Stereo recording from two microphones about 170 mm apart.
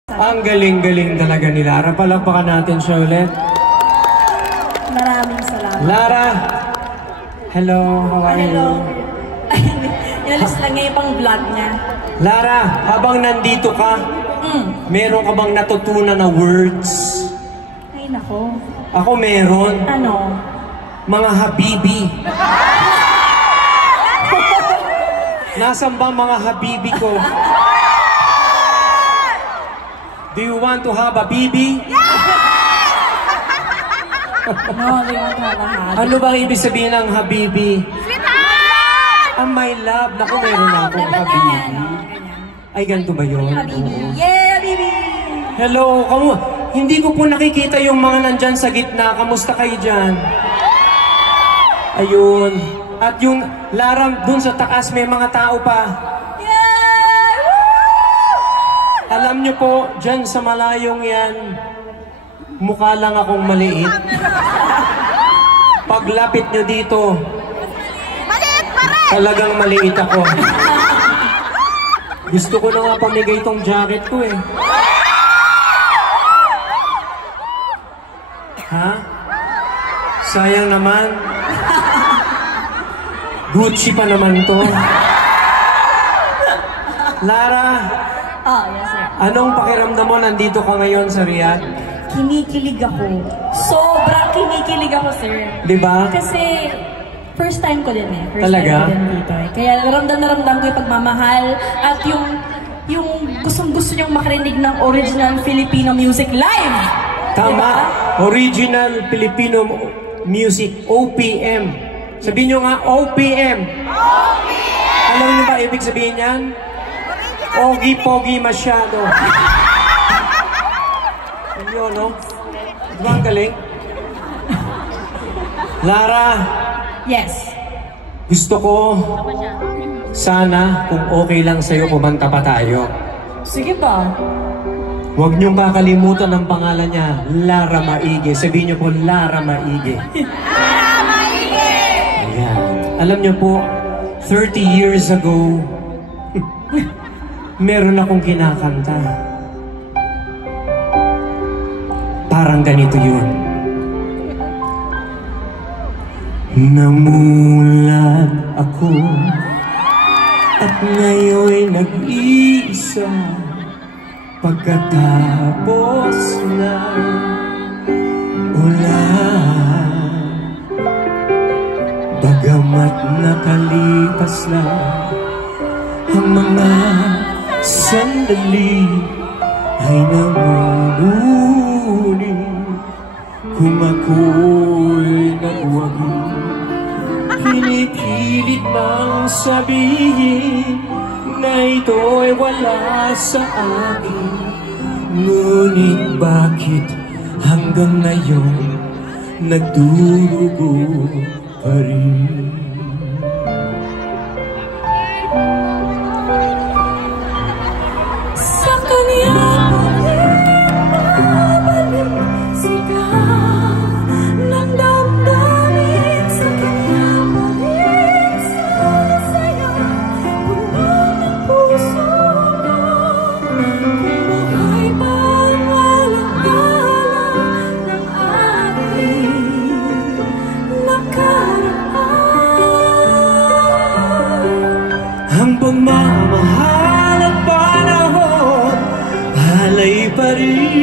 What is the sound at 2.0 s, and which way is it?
A man's voice, 40° right (ahead or behind).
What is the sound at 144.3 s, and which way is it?
A man's voice, 40° right (ahead or behind).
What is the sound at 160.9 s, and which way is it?
Music, 40° right (ahead or behind).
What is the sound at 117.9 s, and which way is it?
A man's voice, 40° right (ahead or behind).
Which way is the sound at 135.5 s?
40° right (ahead or behind).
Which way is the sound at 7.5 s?
40° right (ahead or behind).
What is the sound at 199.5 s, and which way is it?
Speech, 35° right (ahead or behind).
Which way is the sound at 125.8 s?
40° right (ahead or behind).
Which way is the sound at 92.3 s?
45° right (ahead or behind).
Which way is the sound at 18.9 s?
45° right (ahead or behind).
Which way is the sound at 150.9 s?
40° right (ahead or behind).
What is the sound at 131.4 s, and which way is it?
A man's voice, 40° right (ahead or behind).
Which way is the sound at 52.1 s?
35° right (ahead or behind).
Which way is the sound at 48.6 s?
45° right (ahead or behind).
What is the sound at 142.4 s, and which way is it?
Music, 40° right (ahead or behind).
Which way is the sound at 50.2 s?
45° left (ahead or behind).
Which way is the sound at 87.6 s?
40° right (ahead or behind).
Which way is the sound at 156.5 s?
40° right (ahead or behind).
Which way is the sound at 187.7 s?
40° right (ahead or behind).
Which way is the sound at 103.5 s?
45° right (ahead or behind).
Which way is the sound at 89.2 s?
40° right (ahead or behind).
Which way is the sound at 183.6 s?
45° right (ahead or behind).